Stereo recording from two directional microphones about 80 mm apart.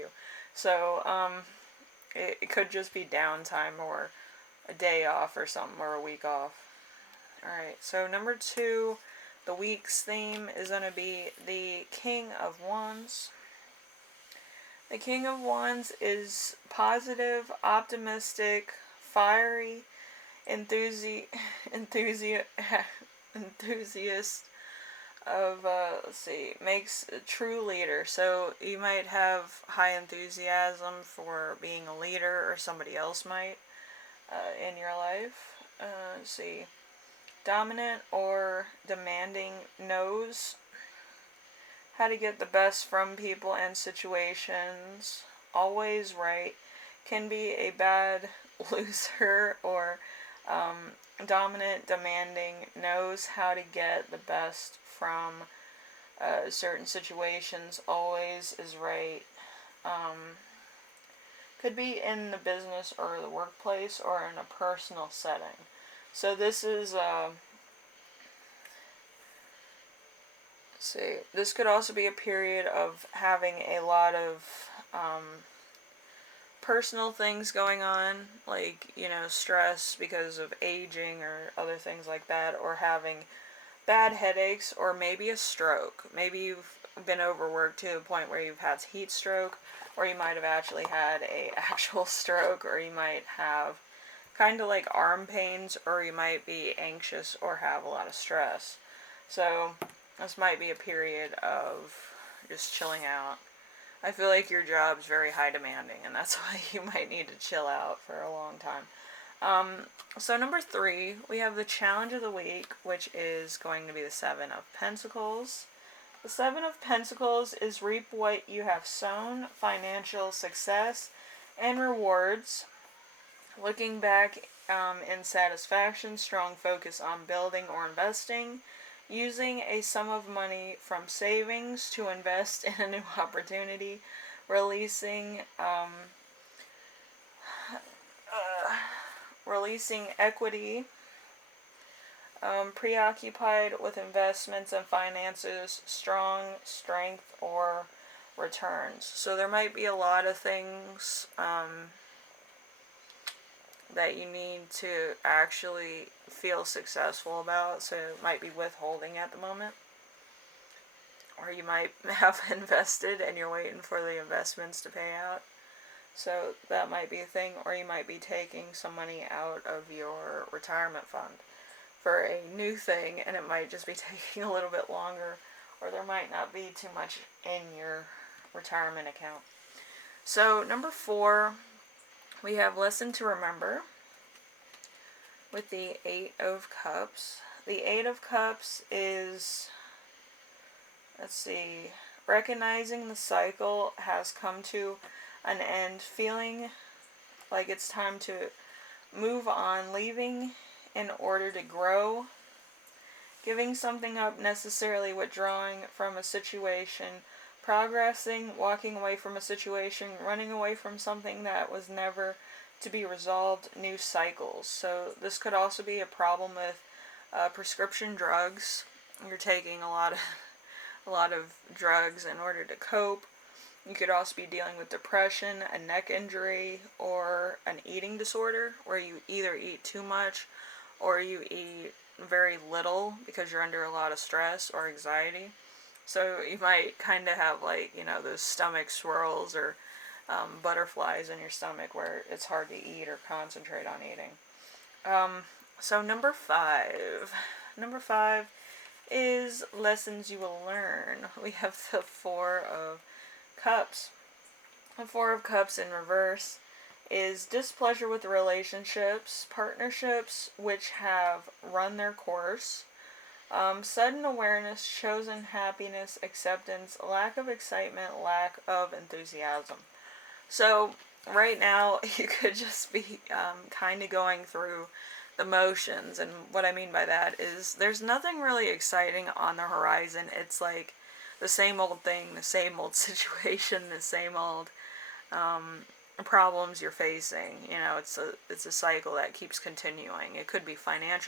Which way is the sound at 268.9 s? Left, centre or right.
Right.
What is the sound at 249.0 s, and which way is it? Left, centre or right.
Speech, right.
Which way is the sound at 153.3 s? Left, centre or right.
Right.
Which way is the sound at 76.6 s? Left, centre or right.
Right.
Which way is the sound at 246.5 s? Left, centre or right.
Right.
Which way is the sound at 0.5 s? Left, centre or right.
Right.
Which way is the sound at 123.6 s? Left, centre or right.
Right.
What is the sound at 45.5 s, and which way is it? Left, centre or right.
Speech, right.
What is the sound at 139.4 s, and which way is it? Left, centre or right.
Speech, right.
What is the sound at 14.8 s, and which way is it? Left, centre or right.
Speech, right.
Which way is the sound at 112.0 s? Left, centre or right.
Right.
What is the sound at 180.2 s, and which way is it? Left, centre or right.
Speech, right.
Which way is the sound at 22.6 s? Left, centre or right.
Right.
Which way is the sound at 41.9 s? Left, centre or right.
Right.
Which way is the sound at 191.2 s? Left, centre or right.
Right.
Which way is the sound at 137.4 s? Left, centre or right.
Right.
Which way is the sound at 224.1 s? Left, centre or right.
Right.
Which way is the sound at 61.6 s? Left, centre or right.
Right.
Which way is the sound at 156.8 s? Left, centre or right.
Right.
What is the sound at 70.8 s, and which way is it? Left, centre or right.
Speech, right.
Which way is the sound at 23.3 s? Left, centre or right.
Right.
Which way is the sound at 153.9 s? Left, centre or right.
Right.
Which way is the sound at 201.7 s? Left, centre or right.
Right.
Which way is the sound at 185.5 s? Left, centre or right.
Right.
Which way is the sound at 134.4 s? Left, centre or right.
Right.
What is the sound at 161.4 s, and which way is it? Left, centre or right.
Speech, right.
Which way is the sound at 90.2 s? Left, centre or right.
Right.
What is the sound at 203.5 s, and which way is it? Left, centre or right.
Speech, right.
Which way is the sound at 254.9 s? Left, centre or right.
Right.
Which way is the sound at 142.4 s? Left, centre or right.
Right.